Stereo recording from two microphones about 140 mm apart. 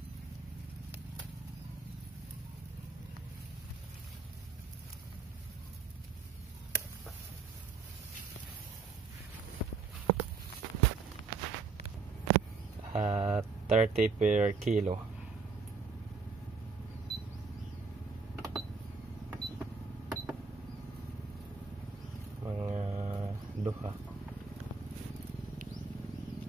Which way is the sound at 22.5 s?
50° right (ahead or behind).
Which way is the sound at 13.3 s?
50° right (ahead or behind).